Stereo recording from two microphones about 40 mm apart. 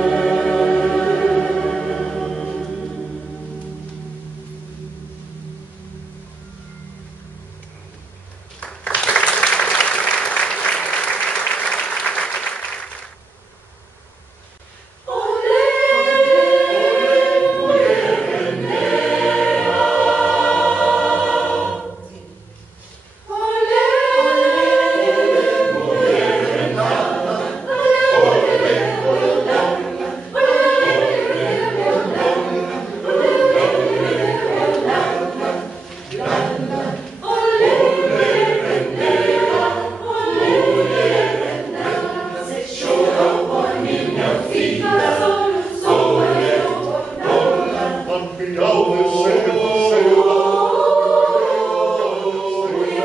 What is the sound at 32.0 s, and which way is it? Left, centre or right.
Choir, centre.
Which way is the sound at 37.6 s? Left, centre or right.
Centre.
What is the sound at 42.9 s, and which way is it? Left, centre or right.
Choir, centre.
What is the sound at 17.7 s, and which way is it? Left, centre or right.
Choir, centre.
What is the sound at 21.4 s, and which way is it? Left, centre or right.
Choir, centre.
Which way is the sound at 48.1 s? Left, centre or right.
Centre.